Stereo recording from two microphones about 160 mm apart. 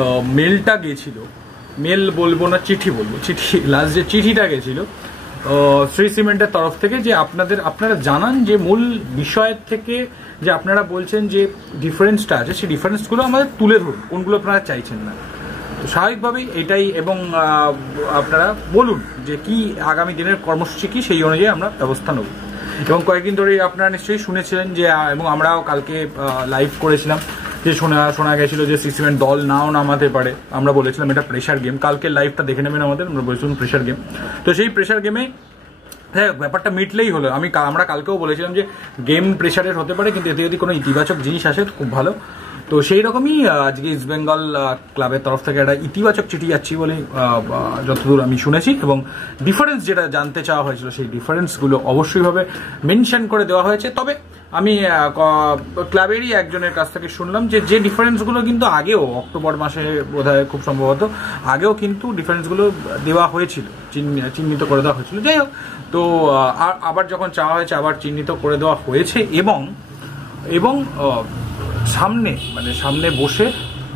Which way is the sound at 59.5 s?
15° right (ahead or behind).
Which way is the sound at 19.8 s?
15° right (ahead or behind).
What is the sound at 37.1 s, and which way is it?
Speech, 10° right (ahead or behind).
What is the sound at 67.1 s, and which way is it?
Speech, 10° right (ahead or behind).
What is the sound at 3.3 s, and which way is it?
Speech, centre (ahead or behind).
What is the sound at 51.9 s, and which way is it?
Speech, 15° right (ahead or behind).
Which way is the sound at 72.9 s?
25° right (ahead or behind).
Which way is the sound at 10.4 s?
15° right (ahead or behind).